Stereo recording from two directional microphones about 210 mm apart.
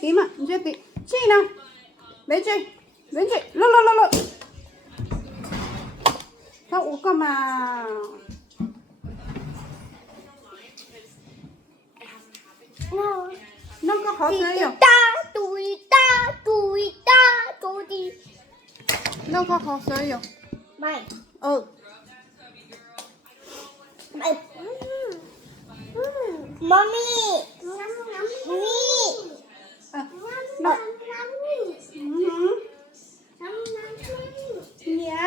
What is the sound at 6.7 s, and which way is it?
A child's voice, 20° left (ahead or behind).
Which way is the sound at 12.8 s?
10° left (ahead or behind).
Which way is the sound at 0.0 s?
5° left (ahead or behind).